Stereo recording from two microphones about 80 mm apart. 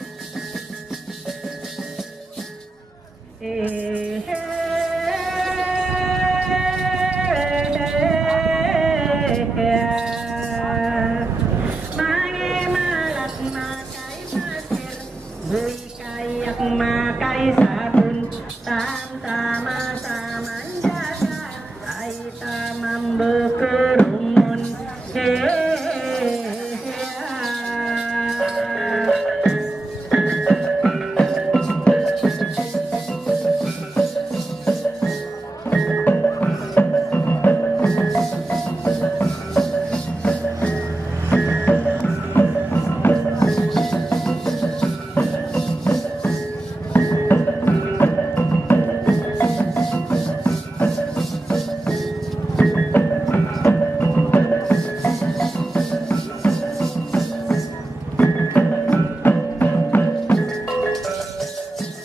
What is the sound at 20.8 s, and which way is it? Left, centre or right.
Music, centre.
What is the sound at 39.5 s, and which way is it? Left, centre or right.
Music, centre.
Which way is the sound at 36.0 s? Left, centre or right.
Centre.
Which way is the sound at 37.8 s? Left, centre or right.
Centre.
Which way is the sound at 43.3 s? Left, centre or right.
Centre.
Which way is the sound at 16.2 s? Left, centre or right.
Centre.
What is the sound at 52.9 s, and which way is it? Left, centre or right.
Music, left.